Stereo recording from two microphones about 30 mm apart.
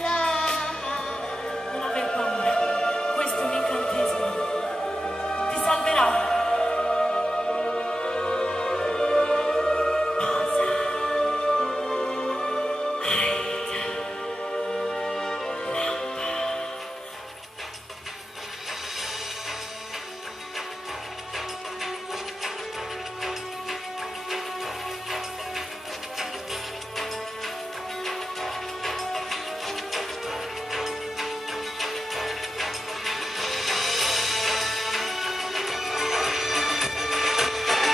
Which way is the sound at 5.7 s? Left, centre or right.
Centre.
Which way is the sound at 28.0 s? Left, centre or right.
Centre.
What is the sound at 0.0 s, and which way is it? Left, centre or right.
Music, left.